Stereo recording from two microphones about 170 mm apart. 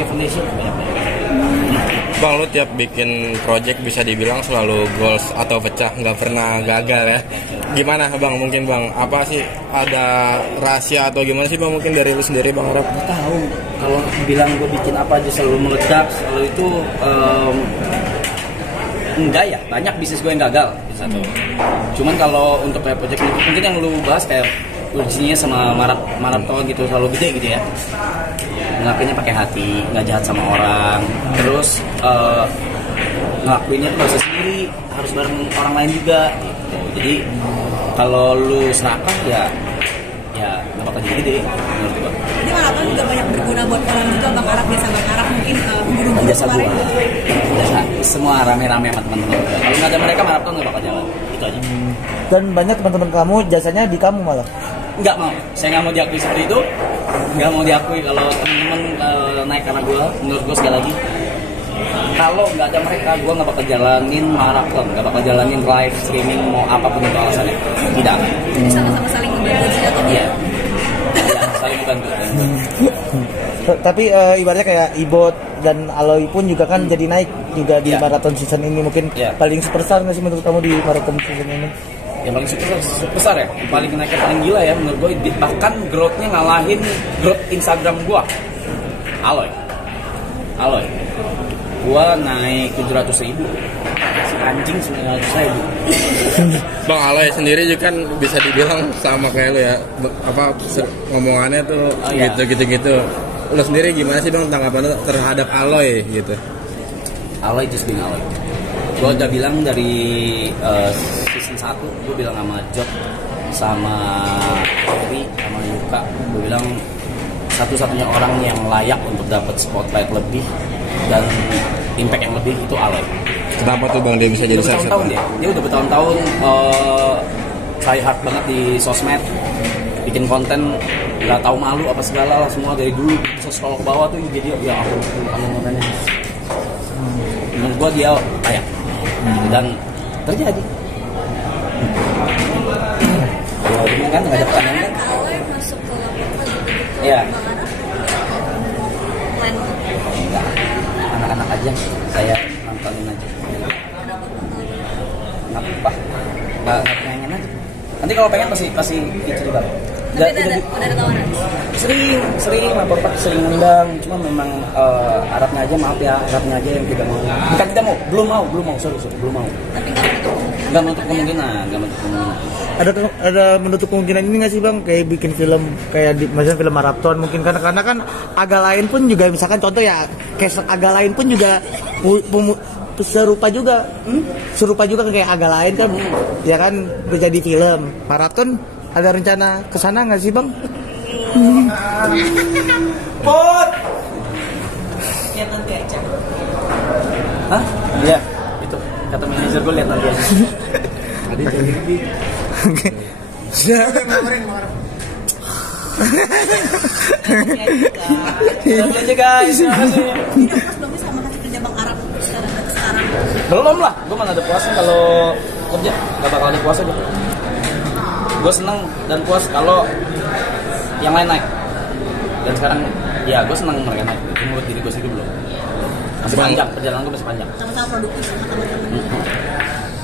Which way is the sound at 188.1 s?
65° left (ahead or behind).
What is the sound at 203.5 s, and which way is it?
A man's voice, 70° left (ahead or behind).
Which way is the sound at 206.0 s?
90° left.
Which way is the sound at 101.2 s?
70° right (ahead or behind).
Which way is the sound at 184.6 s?
35° left (ahead or behind).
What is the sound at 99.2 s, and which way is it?
A man's voice, 75° right (ahead or behind).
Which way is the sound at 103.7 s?
75° right (ahead or behind).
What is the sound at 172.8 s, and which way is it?
A man's voice, 60° left (ahead or behind).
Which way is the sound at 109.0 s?
Centre (ahead or behind).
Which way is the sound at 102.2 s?
90° right.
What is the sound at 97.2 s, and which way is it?
Speech, 60° right (ahead or behind).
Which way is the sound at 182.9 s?
35° left (ahead or behind).